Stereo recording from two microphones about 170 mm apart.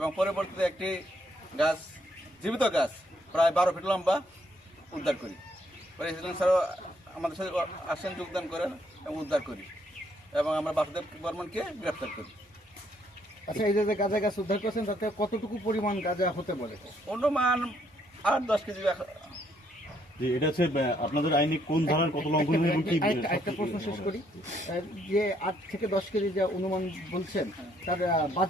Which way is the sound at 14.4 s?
50° left (ahead or behind).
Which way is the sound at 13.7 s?
55° left (ahead or behind).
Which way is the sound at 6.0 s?
5° left (ahead or behind).